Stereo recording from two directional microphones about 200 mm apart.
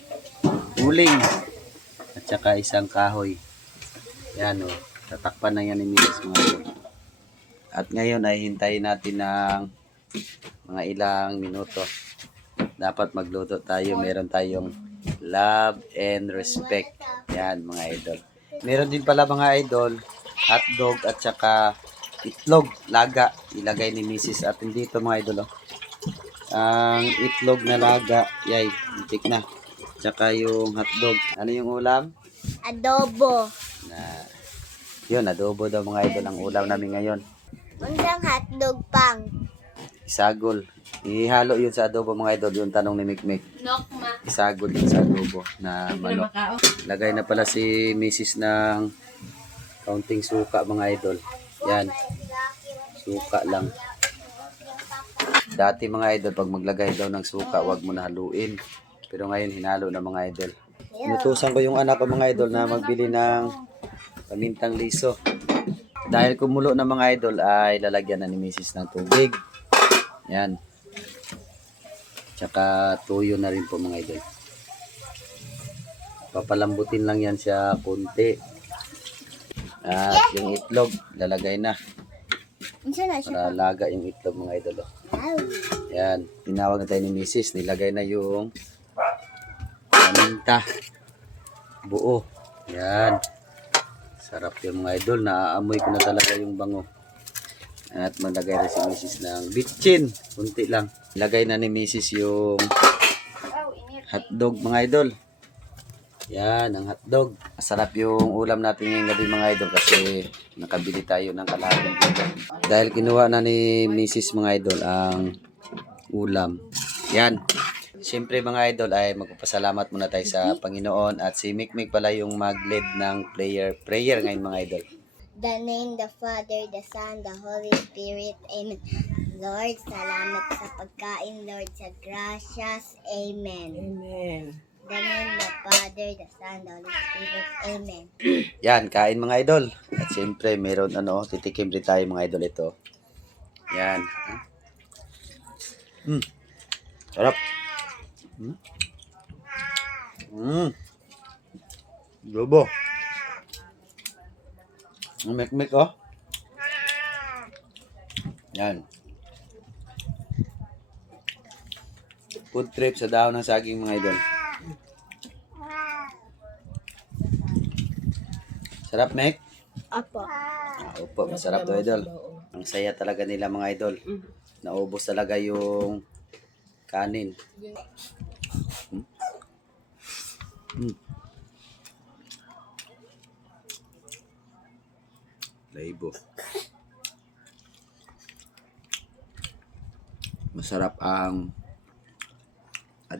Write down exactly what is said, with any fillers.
uling at saka isang kahoy. Yan o, tatakpan na yan ni Missus mga idol. At ngayon ay hintayin natin ng mga ilang minuto. Dapat magluto tayo, meron tayong love and respect. Yan mga idol. Meron din pala mga idol, hotdog at saka itlog, laga, ilagay ni Missus at dito mga idol. Oh. Ang itlog na laga, yay, itik na. Tsaka yung hotdog. Ano yung ulam? Adobo. Na, yun, adobo daw mga idol ang ulam namin ngayon. Unsang hotdog pang? Isagol. Ihalo yun sa adobo mga idol, yung tanong ni Mikmik. Nokma. Isagol yun sa adobo na manok. Lagay na pala si Missus ng kaunting suka mga idol. Yan. Suka lang. Dati mga idol, pag maglagay daw ng suka, wag mo na haluin. Pero ngayon, hinalo na mga idol. Inutusan ko yung anak ko mga idol na magbili ng pamintang liso. Dahil kumulo na mga idol, ay lalagyan na ni Missus ng tubig. Yan. Tsaka tuyo na rin po mga idol. Papalambutin lang yan siya konti. At yung itlog, lalagay na. Para laga yung itlog mga idol. Yan, tinawag na tayo ni Missus, nilagay na yung paminta buo. Yan, sarap yung mga idol, naaamoy ko na talaga yung bango. At malagay na si Missus ng bitchin, kunti lang. Nilagay na ni Missus yung hotdog mga idol. Yan, ang hotdog. Masarap yung ulam natin ngayong gabi mga idol kasi nakabili tayo ng kalahating kilo. Dahil kinuha na ni Missus mga idol ang ulam. Yan. Siyempre mga idol ay magpapasalamat muna tayo sa Panginoon at si Mikmik pala yung mag-lead ng prayer, prayer ngayon mga idol. The name, the Father, the Son, the Holy Spirit. Amen. Lord, salamat sa pagkain, Lord, sa gracias. Amen. Amen. The name, the Father, the Son, the Holy Spirit. Amen. Yan, kain mga idol. At siyempre, meron ano, titikim rin tayo mga idol ito. Yan. Hmm. Sarap. Hmm. Hmm. Lobo. Mikmik oh. Yan. Food trip sa dahon ng saging mga idol. Sarap, Mek? Opo. Ah, opo, masarap to, idol. Ang saya talaga nila mga idol. Naubos talaga yung kanin. Hmm? Hmm. Laibo. Masarap ang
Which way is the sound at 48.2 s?
5° right (ahead or behind).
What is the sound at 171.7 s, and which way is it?
Speech, 30° left (ahead or behind).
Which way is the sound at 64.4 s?
20° right (ahead or behind).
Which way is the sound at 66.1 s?
10° right (ahead or behind).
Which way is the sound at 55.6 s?
5° right (ahead or behind).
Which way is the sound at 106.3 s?
30° left (ahead or behind).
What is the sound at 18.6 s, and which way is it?
Speech, 5° right (ahead or behind).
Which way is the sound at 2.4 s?
25° right (ahead or behind).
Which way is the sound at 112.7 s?
15° right (ahead or behind).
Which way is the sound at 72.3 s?
20° right (ahead or behind).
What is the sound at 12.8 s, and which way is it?
Speech, 5° right (ahead or behind).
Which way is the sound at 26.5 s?
25° right (ahead or behind).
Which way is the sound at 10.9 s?
10° right (ahead or behind).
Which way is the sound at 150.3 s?
10° left (ahead or behind).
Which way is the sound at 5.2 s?
Centre (ahead or behind).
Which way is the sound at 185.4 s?
10° right (ahead or behind).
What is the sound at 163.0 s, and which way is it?
Speech, 30° left (ahead or behind).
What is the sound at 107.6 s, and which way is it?
Speech, 5° right (ahead or behind).